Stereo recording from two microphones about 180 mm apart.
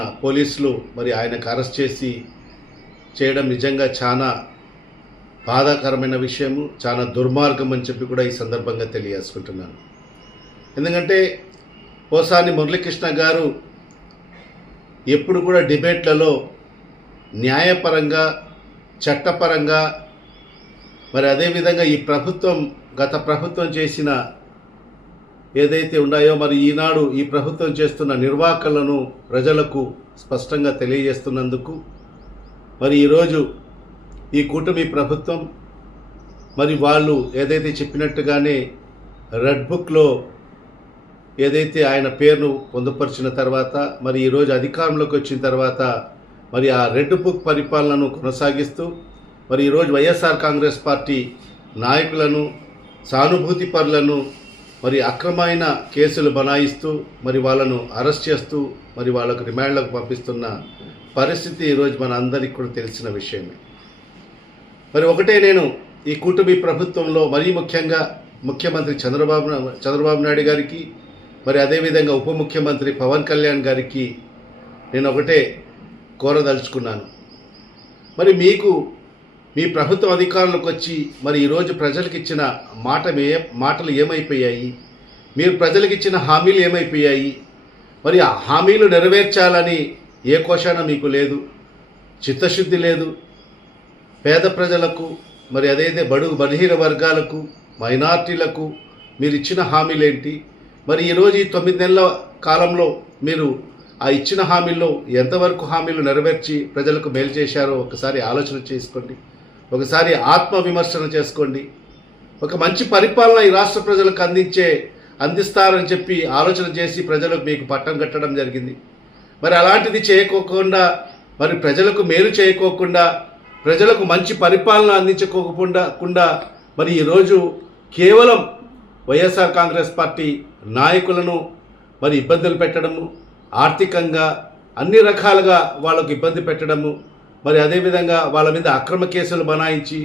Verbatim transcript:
పోలీసులు మరి ఆయనకు అరెస్ట్ చేసి చేయడం నిజంగా చాలా బాధాకరమైన విషయము, చాలా దుర్మార్గం అని చెప్పి కూడా ఈ సందర్భంగా తెలియజేసుకుంటున్నాను. ఎందుకంటే పోసాని మురళీకృష్ణ గారు ఎప్పుడు కూడా డిబేట్లలో న్యాయపరంగా, చట్టపరంగా, మరి అదేవిధంగా ఈ ప్రభుత్వం గత ప్రభుత్వం చేసిన ఏదైతే ఉన్నాయో మరి ఈనాడు ఈ ప్రభుత్వం చేస్తున్న నిర్వాహకులను ప్రజలకు స్పష్టంగా తెలియజేస్తున్నందుకు మరి ఈరోజు ఈ కూటమి ప్రభుత్వం మరి వాళ్ళు ఏదైతే చెప్పినట్టుగానే రెడ్ బుక్లో ఏదైతే ఆయన పేరును పొందుపరిచిన తర్వాత మరి ఈరోజు అధికారంలోకి వచ్చిన తర్వాత మరి ఆ రెడ్ బుక్ పరిపాలనను కొనసాగిస్తూ మరి ఈరోజు వైఎస్ఆర్ కాంగ్రెస్ పార్టీ నాయకులను, సానుభూతి పరులను మరి అక్రమైన కేసులు బనాయిస్తూ మరి వాళ్ళను అరెస్ట్ చేస్తూ మరి వాళ్ళకు రిమాండ్లకు పంపిస్తున్న పరిస్థితి ఈరోజు మన అందరికీ కూడా తెలిసిన విషయమే. మరి ఒకటే నేను ఈ కూటమి ప్రభుత్వంలో మరీ ముఖ్యంగా ముఖ్యమంత్రి చంద్రబాబు చంద్రబాబు నాయుడు గారికి మరి అదేవిధంగా ఉప ముఖ్యమంత్రి పవన్ కళ్యాణ్ గారికి నేను ఒకటే కోరదలుచుకున్నాను. మరి మీకు మీ ప్రభుత్వం అధికారంలోకి వచ్చి మరి ఈరోజు ప్రజలకు ఇచ్చిన మాట ఏ మాటలు ఏమైపోయాయి, మీరు ప్రజలకు ఇచ్చిన హామీలు ఏమైపోయాయి, మరి ఆ హామీలు నెరవేర్చాలని ఏ కోశాన మీకు లేదు, చిత్తశుద్ధి లేదు. పేద ప్రజలకు మరి అదైతే బడుగు బలహీన వర్గాలకు, మైనార్టీలకు మీరు ఇచ్చిన హామీలేంటి, మరి ఈరోజు ఈ తొమ్మిది నెలల కాలంలో మీరు ఆ ఇచ్చిన హామీల్లో ఎంతవరకు హామీలు నెరవేర్చి ప్రజలకు మేలు చేశారో ఒకసారి ఆలోచన చేసుకోండి, ఒకసారి ఆత్మ విమర్శన చేసుకోండి. ఒక మంచి పరిపాలన ఈ రాష్ట్ర ప్రజలకు అందించే అందిస్తారని చెప్పి ఆలోచన చేసి ప్రజలకు మీకు పట్టం కట్టడం జరిగింది. మరి అలాంటిది చేయకోకుండా, మరి ప్రజలకు మేలు చేయకోకుండా, ప్రజలకు మంచి పరిపాలన అందించుకోకుండా మరి ఈరోజు కేవలం వైఎస్ఆర్ కాంగ్రెస్ పార్టీ నాయకులను మరి ఇబ్బందులు పెట్టడము, ఆర్థికంగా అన్ని రకాలుగా వాళ్ళకు ఇబ్బంది పెట్టడము, మరి అదేవిధంగా వాళ్ళ మీద అక్రమ కేసులు బనాయించి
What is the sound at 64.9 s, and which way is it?
A man's voice, 5° left (ahead or behind).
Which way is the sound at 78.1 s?
10° left (ahead or behind).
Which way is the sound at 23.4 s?
10° left (ahead or behind).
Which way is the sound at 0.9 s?
5° left (ahead or behind).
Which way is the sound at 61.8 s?
5° left (ahead or behind).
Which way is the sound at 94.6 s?
5° left (ahead or behind).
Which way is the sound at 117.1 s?
5° left (ahead or behind).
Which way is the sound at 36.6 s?
5° left (ahead or behind).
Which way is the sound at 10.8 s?
5° left (ahead or behind).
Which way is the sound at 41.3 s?
5° left (ahead or behind).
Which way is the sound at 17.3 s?
5° left (ahead or behind).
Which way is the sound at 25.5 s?
10° left (ahead or behind).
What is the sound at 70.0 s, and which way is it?
A man's voice, 5° left (ahead or behind).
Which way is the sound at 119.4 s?
5° left (ahead or behind).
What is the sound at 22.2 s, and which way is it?
A man's voice, 25° left (ahead or behind).